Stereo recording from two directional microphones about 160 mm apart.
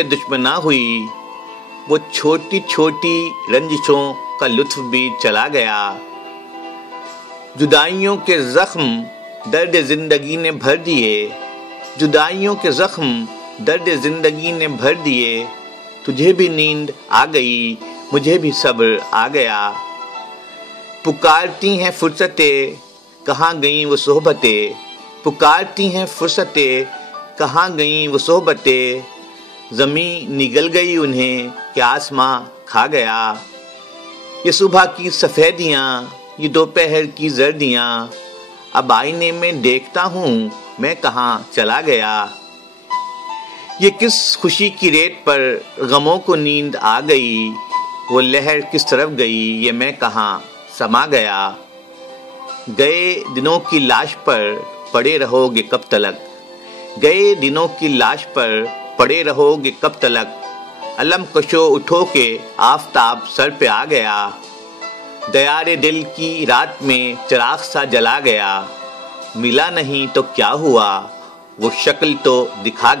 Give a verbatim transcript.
दुश्मना हुई। वो छोटी छोटी रंजिशों का लुत्फ भी चला गया। जुदाइयों के जख्म दर्द जिंदगी ने भर दिए, जुदाइयों के जख्म दर्द जिंदगी ने भर दिए। तुझे भी नींद आ गई, मुझे भी सब्र आ गया। पुकारती हैं फुर्सतें, कहाँ गईं वो सोहबतें, पुकारती हैं फुर्सतें, कहाँ गईं वो सोहबतें। ज़मीं निगल गई उन्हें कि आसमां खा गया। ये सुबह की सफ़ेदियाँ, ये दोपहर की जर्दियाँ, अब आईने में देखता हूँ मैं कहाँ चला गया। ये किस खुशी की रेत पर गमों को नींद आ गई, वो लहर किस तरफ गई ये मैं कहाँ समा गया। गए दिनों की लाश पर पड़े रहोगे कब तलक, गए दिनों की लाश पर पड़े रहोगे कब तलक। अलम कशो उठो के आफताब सर पे आ गया, दयारे दिल की रात में चिराग सा जला गया। मिला नहीं तो क्या हुआ, वो शक्ल तो दिखा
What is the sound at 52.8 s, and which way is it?
Speech, 20° right (ahead or behind).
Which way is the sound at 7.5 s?
20° right (ahead or behind).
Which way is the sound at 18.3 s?
25° right (ahead or behind).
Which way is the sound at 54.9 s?
20° right (ahead or behind).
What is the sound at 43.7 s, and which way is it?
Speech, 20° right (ahead or behind).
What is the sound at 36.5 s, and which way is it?
Speech, 20° right (ahead or behind).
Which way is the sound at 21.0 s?
20° right (ahead or behind).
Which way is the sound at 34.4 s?
20° right (ahead or behind).